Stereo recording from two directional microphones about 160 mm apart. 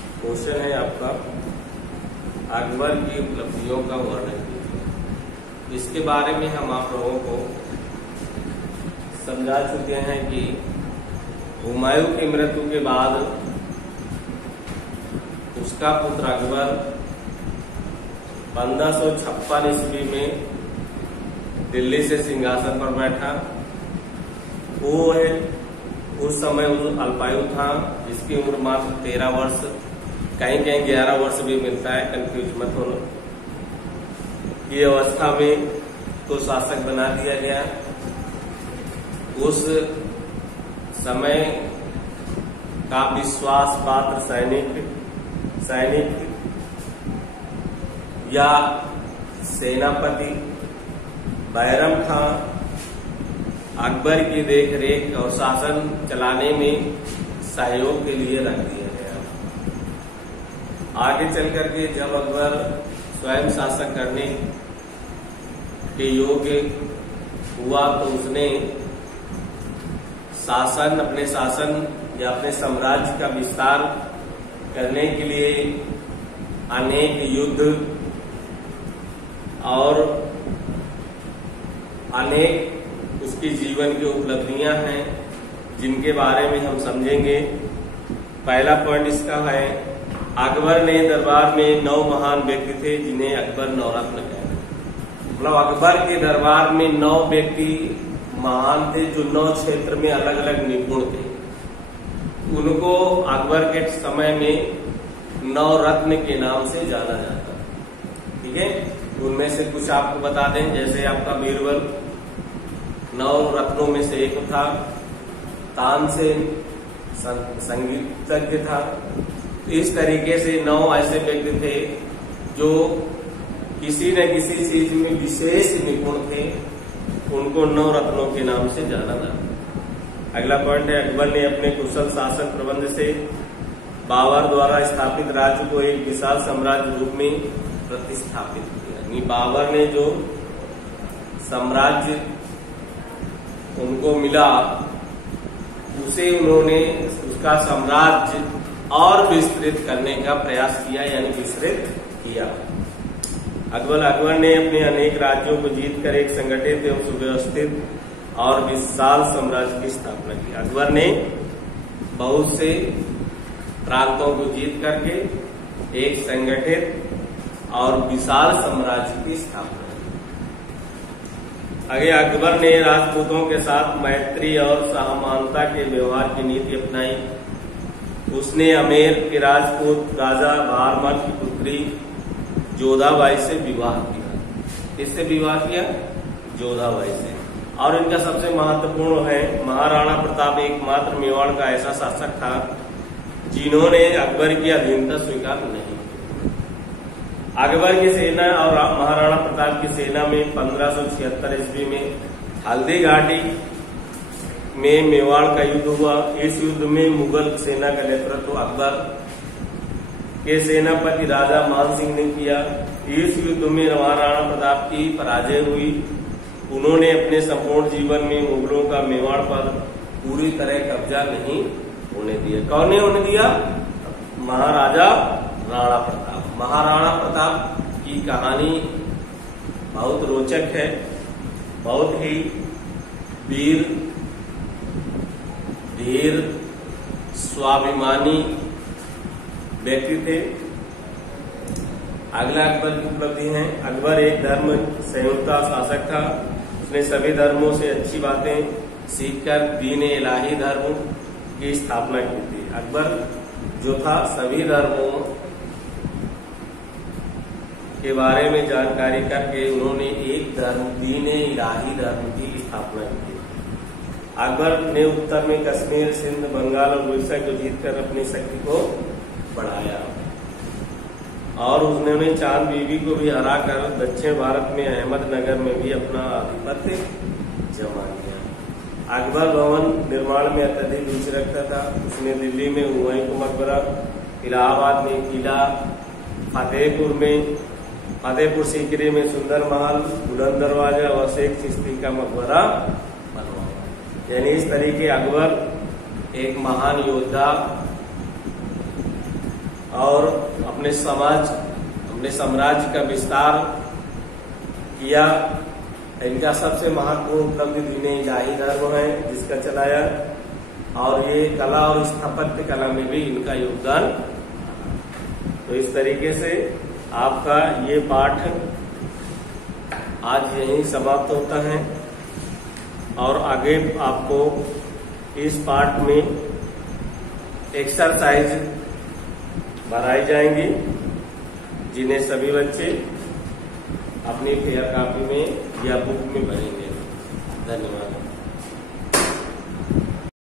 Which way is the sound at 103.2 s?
5° left (ahead or behind).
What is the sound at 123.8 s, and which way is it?
A man's voice, 5° right (ahead or behind).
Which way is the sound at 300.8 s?
5° right (ahead or behind).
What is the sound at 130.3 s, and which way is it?
A man's voice, 10° left (ahead or behind).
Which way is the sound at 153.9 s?
10° left (ahead or behind).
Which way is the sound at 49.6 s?
20° right (ahead or behind).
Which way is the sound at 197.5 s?
10° left (ahead or behind).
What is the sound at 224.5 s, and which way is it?
A man's voice, 10° right (ahead or behind).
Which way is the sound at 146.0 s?
10° left (ahead or behind).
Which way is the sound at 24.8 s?
15° left (ahead or behind).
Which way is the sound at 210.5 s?
10° left (ahead or behind).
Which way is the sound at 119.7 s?
Centre (ahead or behind).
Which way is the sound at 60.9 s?
10° right (ahead or behind).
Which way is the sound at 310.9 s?
20° right (ahead or behind).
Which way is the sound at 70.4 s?
Centre (ahead or behind).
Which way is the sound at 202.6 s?
10° right (ahead or behind).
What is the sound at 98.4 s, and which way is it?
A man's voice, 20° right (ahead or behind).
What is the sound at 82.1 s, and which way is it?
A man's voice, 15° right (ahead or behind).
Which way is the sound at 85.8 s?
5° left (ahead or behind).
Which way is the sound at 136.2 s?
10° right (ahead or behind).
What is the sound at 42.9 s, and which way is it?
A man's voice, centre (ahead or behind).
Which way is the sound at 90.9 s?
10° right (ahead or behind).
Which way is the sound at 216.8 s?
Centre (ahead or behind).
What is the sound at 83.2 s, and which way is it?
A man's voice, 5° left (ahead or behind).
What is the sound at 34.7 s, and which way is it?
A man's voice, 10° right (ahead or behind).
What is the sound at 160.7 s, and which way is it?
A man's voice, centre (ahead or behind).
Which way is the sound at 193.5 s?
Centre (ahead or behind).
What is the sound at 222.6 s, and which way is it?
A man's voice, 10° right (ahead or behind).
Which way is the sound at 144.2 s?
10° right (ahead or behind).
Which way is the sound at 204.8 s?
Centre (ahead or behind).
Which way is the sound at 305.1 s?
15° right (ahead or behind).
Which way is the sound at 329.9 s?
5° right (ahead or behind).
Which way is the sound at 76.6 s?
15° right (ahead or behind).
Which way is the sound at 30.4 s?
Centre (ahead or behind).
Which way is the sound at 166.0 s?
10° left (ahead or behind).